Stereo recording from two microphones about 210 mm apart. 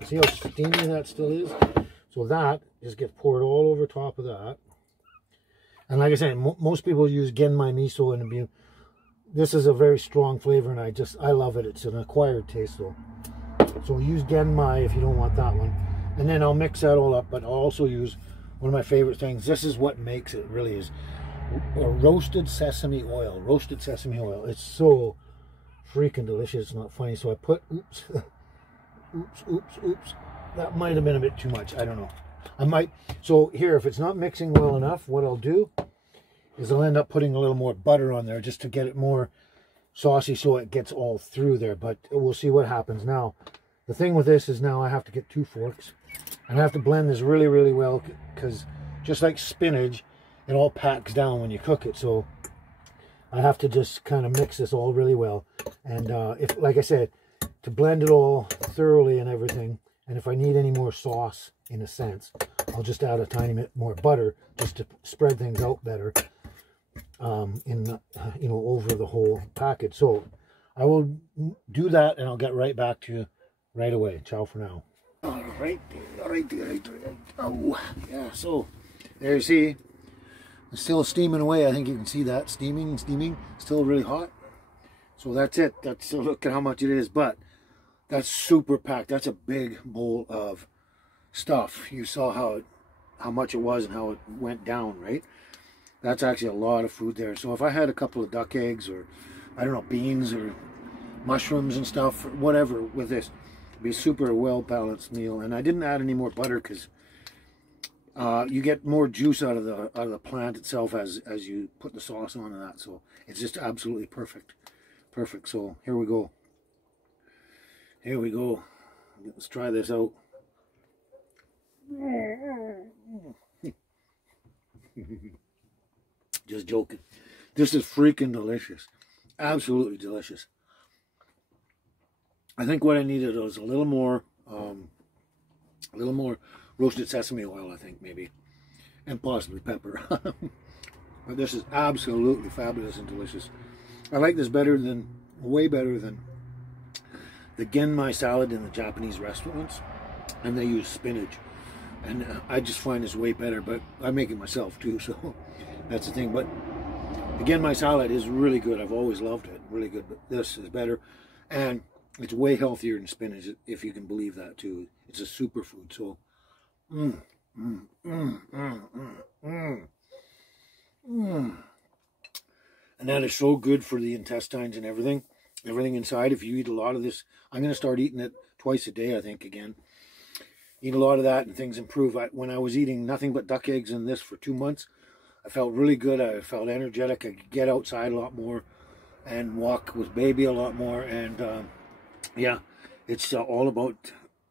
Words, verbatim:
See how steamy that still is? So that just gets poured all over top of that. And like I said, mo most people use Genmai miso, and be, this is a very strong flavor, and I just, I love it. It's an acquired taste though. So use Genmai if you don't want that one. And then I'll mix that all up, but I'll also use one of my favorite things. This is what makes it really is roasted sesame oil. Roasted sesame oil. It's so freaking delicious. It's not funny. So I put, oops, oops, oops, oops. That might have been a bit too much. I don't know. I might, so here, if it's not mixing well enough, what I'll do is I'll end up putting a little more butter on there just to get it more saucy so it gets all through there. But we'll see what happens. Now, the thing with this is now I have to get two forks. And I have to blend this really, really well, because just like spinach, it all packs down when you cook it. So I have to just kind of mix this all really well. And uh, if, like I said, to blend it all thoroughly and everything, and if I need any more sauce, in a sense, I'll just add a tiny bit more butter just to spread things out better um, in the, you know, over the whole package. So I will do that, and I'll get right back to you right away. Ciao for now. All right, all right, all right, all right. Oh, yeah. So there you see, it's still steaming away. I think you can see that steaming, steaming, still really hot. So that's it. That's look at how much it is, but that's super packed. That's a big bowl of stuff. You saw how it, how much it was and how it went down, right? That's actually a lot of food there. So if I had a couple of duck eggs, or I don't know, beans or mushrooms and stuff, whatever with this, it'd be a super well balanced meal. And I didn't add any more butter because uh, you get more juice out of the out of the plant itself as as you put the sauce on and that. So it's just absolutely perfect, perfect. So here we go. Here we go. Let's try this out. Just joking. This is freaking delicious. Absolutely delicious. I think what I needed was a little more, um, a little more roasted sesame oil, I think, maybe. And possibly pepper. But this is absolutely fabulous and delicious. I like this better than, way better than the Genmai salad in the Japanese restaurants. And they use spinach. And I just find this way better, but I make it myself too, so that's the thing. But again, my salad is really good. I've always loved it, really good. But this is better, and it's way healthier than spinach, if you can believe that too. It's a superfood. So, mm, mm, mm, mm, mm, mm, mm. And that is so good for the intestines and everything, everything inside. If you eat a lot of this, I'm going to start eating it twice a day, I think, again. Eat a lot of that and things improve. I, when I was eating nothing but duck eggs and this for two months, I felt really good. I felt energetic. I could get outside a lot more and walk with baby a lot more. And uh, yeah, it's uh, all about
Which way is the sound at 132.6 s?
5° right (ahead or behind).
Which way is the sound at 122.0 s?
Centre (ahead or behind).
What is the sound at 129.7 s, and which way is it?
Speech, 5° right (ahead or behind).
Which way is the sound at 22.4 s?
15° left (ahead or behind).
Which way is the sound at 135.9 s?
5° right (ahead or behind).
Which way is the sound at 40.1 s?
Centre (ahead or behind).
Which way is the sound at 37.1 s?
5° left (ahead or behind).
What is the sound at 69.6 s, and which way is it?
Speech, 5° right (ahead or behind).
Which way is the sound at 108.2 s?
5° right (ahead or behind).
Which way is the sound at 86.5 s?
5° right (ahead or behind).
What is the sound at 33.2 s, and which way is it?
Speech, centre (ahead or behind).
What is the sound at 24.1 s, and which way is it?
Speech, 5° right (ahead or behind).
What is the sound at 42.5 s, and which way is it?
Speech, 5° right (ahead or behind).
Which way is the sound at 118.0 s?
5° right (ahead or behind).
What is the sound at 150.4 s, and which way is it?
Speech, 5° right (ahead or behind).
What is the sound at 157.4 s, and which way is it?
Speech, 5° right (ahead or behind).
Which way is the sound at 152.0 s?
5° right (ahead or behind).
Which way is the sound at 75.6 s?
5° right (ahead or behind).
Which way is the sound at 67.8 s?
10° right (ahead or behind).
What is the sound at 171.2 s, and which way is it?
Speech, centre (ahead or behind).